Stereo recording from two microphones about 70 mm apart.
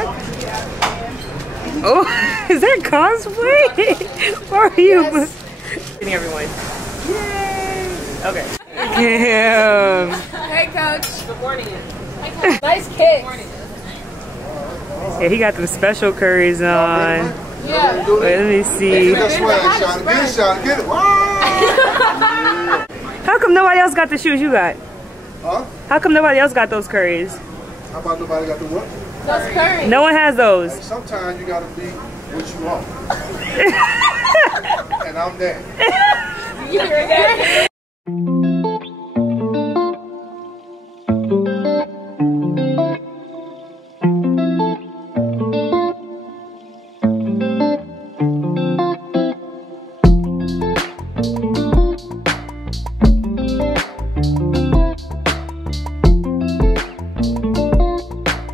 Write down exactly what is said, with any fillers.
Oh, is that cosplay? Or are you? Yes. Getting everyone. Yay! Okay. Damn. Hey, Coach. Good morning. Hey, Coach. Nice kids. Good morning. Yeah, he got them special curries on. Yeah. Wait, let me see. Get it, Sean. Get it. How come nobody else got the shoes you got? Huh? How come nobody else got those curries? How about nobody got the what? Those curries. No one has those. Hey, sometimes you gotta be what you are. And I'm that. You're that.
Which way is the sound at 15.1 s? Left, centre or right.
Centre.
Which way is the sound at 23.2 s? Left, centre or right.
Centre.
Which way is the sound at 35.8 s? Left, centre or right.
Right.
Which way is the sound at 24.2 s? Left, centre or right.
Right.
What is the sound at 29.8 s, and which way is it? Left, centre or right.
Speech, centre.